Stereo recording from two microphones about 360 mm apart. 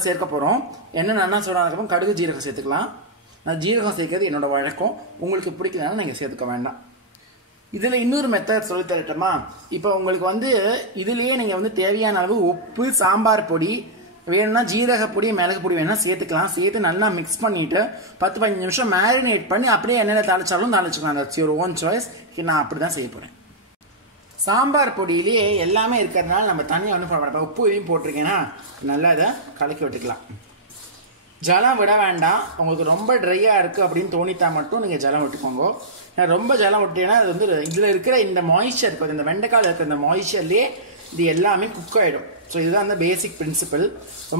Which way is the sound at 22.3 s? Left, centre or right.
Centre.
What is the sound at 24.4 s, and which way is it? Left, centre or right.
A woman's voice, centre.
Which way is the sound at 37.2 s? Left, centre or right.
Right.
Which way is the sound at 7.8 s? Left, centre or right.
Centre.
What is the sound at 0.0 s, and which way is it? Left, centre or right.
A woman's voice, centre.